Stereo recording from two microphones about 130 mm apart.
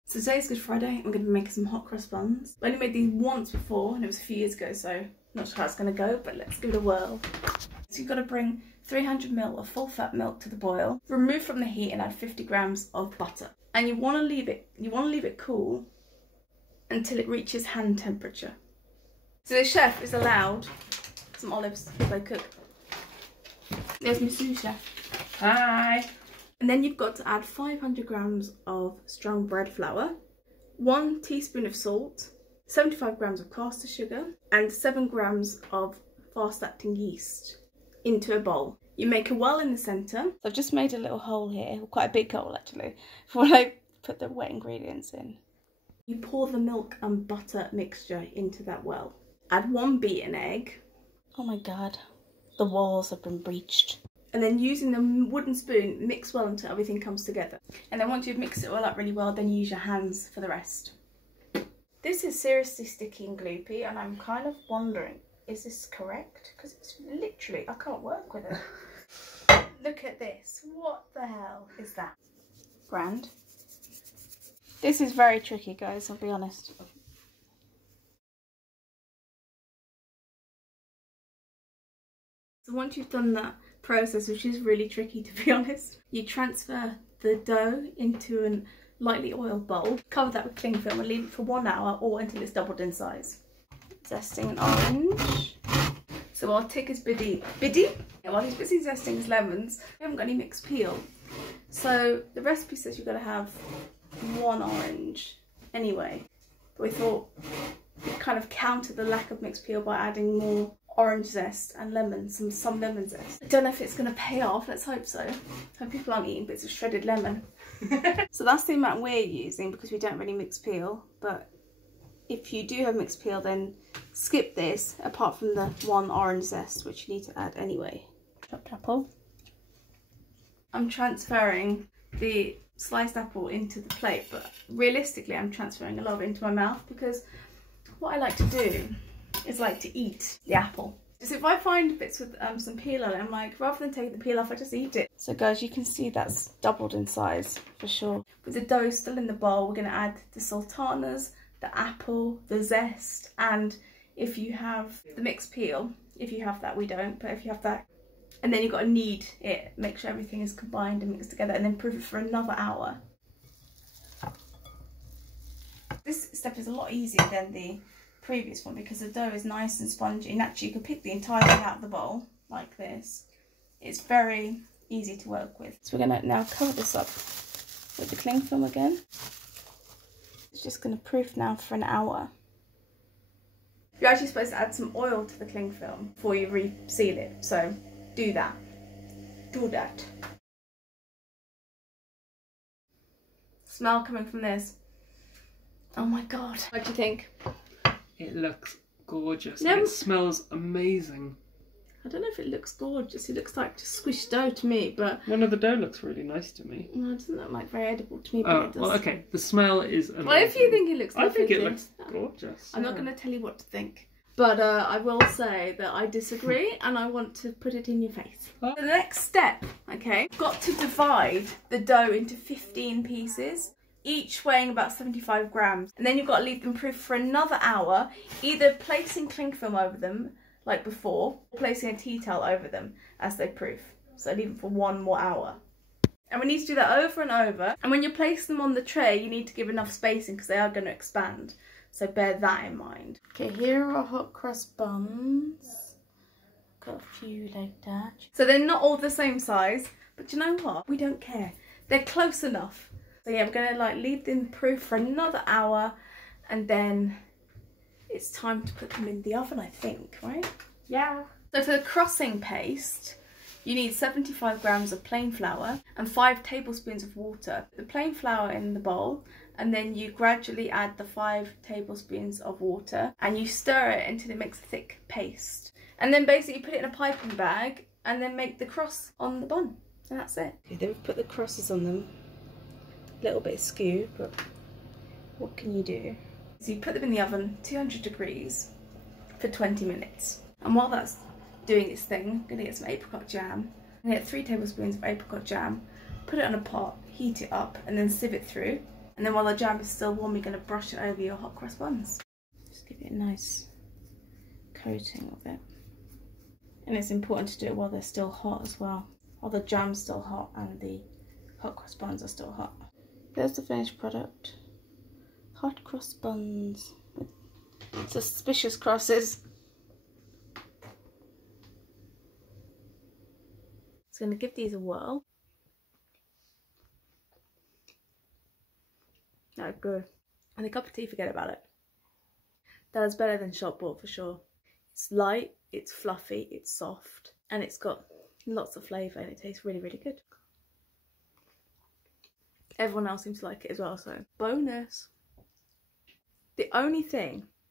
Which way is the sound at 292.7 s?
5° left (ahead or behind).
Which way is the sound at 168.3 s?
10° left (ahead or behind).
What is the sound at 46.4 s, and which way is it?
Speech, 15° left (ahead or behind).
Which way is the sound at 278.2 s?
15° left (ahead or behind).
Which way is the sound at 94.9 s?
20° left (ahead or behind).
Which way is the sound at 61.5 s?
5° left (ahead or behind).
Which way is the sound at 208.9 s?
30° left (ahead or behind).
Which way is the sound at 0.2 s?
10° left (ahead or behind).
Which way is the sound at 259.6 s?
10° left (ahead or behind).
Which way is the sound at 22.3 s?
5° left (ahead or behind).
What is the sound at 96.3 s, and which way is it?
A woman's voice, 10° left (ahead or behind).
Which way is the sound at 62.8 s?
10° left (ahead or behind).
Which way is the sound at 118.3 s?
10° left (ahead or behind).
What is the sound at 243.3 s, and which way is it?
Speech, 25° left (ahead or behind).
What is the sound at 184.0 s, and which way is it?
Speech, 20° left (ahead or behind).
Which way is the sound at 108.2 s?
10° left (ahead or behind).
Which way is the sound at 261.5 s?
Centre (ahead or behind).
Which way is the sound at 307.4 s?
50° left (ahead or behind).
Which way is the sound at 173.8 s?
Centre (ahead or behind).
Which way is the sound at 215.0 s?
5° left (ahead or behind).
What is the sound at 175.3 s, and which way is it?
Speech, 15° left (ahead or behind).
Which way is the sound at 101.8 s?
20° left (ahead or behind).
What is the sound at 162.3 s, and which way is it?
Speech, 15° left (ahead or behind).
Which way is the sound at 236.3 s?
15° left (ahead or behind).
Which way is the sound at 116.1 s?
15° left (ahead or behind).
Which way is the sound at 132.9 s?
10° left (ahead or behind).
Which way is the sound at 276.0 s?
Centre (ahead or behind).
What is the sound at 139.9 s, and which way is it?
Speech, 15° left (ahead or behind).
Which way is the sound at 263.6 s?
5° left (ahead or behind).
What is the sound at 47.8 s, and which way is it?
Speech, 15° left (ahead or behind).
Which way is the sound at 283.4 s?
5° right (ahead or behind).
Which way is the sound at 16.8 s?
15° left (ahead or behind).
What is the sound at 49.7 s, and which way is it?
Speech, 15° left (ahead or behind).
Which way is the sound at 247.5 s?
20° left (ahead or behind).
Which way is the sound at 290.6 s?
20° left (ahead or behind).